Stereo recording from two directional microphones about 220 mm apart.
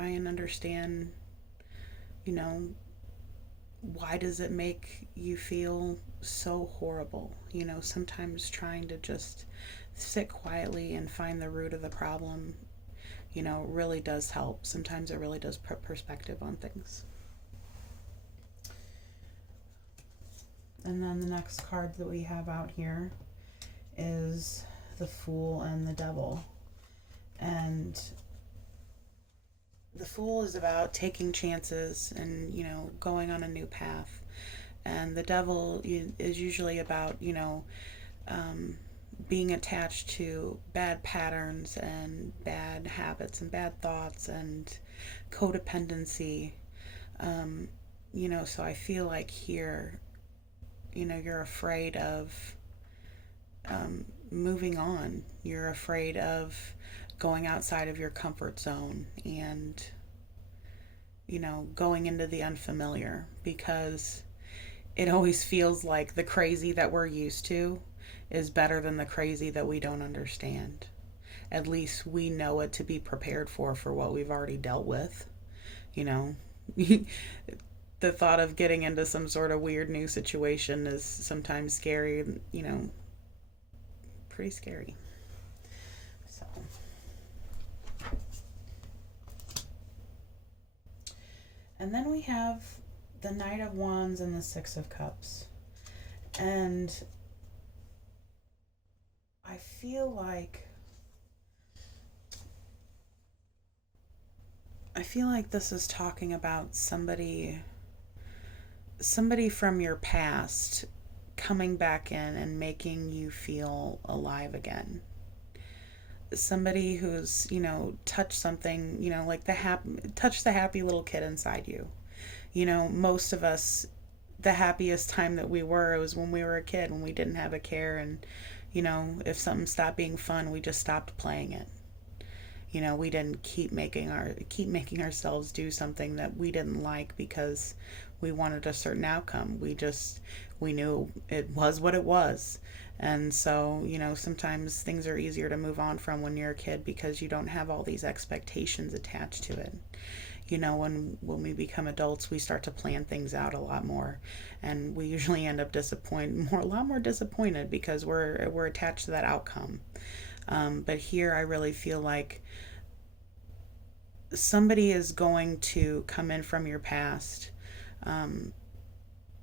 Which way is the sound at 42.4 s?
45° right (ahead or behind).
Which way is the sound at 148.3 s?
45° right (ahead or behind).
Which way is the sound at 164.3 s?
45° right (ahead or behind).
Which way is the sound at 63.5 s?
45° right (ahead or behind).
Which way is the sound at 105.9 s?
40° right (ahead or behind).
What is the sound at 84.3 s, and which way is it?
Speech, 40° right (ahead or behind).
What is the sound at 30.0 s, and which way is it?
Speech, 45° right (ahead or behind).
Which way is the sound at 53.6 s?
40° right (ahead or behind).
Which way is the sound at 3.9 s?
45° right (ahead or behind).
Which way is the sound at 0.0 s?
45° right (ahead or behind).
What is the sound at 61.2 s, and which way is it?
Speech, 40° right (ahead or behind).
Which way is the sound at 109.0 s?
40° right (ahead or behind).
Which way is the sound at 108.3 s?
45° right (ahead or behind).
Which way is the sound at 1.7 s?
45° right (ahead or behind).